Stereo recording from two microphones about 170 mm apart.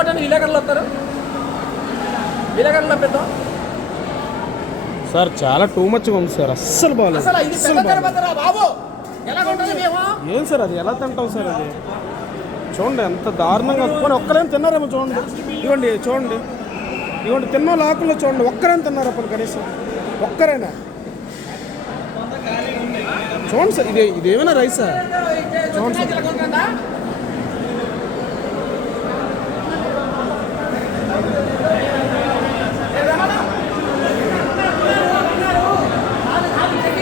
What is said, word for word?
విలేకరులు వస్తారు, విలేకరులు పెద్దాం సార్. చాలా టూ మచ్ ఉంది సార్, అస్సలు బాగాలేదు. బాబు ఏం సార్ అది ఎలా తింటాం సార్? అది చూడండి ఎంత దారుణంగా. పోనీ ఒక్కరేం తిన్నారేమో చూడండి, ఇవ్వండి చూడండి, ఇవ్వండి తిన్న లాకుల్లో చూడండి, ఒక్కరేం తిన్నారు అప్పుడు కనీసం ఒక్కరైనా చూడండి సార్. ఇది ఇదేమైనా రైసా? చూడండి సార్.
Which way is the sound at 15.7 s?
5° left (ahead or behind).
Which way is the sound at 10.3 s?
30° left (ahead or behind).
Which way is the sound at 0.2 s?
30° right (ahead or behind).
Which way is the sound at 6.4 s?
35° left (ahead or behind).